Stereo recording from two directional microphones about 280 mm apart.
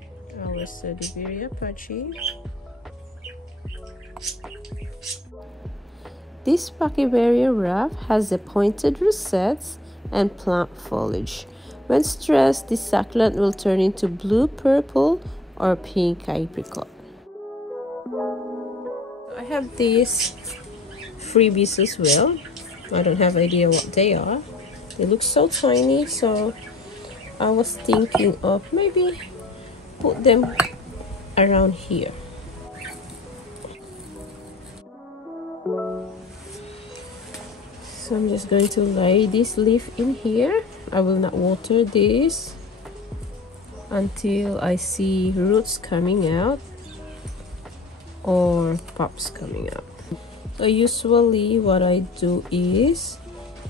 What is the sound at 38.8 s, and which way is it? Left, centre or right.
Speech, centre.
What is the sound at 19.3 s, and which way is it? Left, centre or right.
Music, centre.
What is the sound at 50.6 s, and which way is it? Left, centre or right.
Speech, centre.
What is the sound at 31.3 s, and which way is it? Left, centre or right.
Speech, left.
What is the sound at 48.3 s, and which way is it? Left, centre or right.
Speech, centre.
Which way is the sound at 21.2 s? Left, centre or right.
Left.